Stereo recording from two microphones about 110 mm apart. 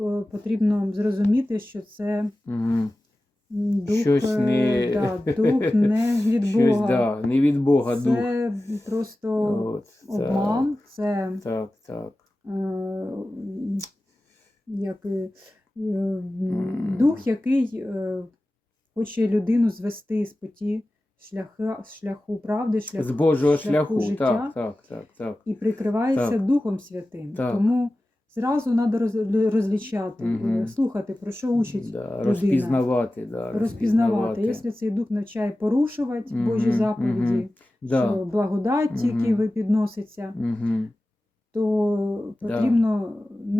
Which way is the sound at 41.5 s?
15° right (ahead or behind).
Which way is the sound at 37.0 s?
10° left (ahead or behind).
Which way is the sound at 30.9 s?
20° right (ahead or behind).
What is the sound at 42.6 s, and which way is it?
Speech, 20° right (ahead or behind).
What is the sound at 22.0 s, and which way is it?
Speech, 20° right (ahead or behind).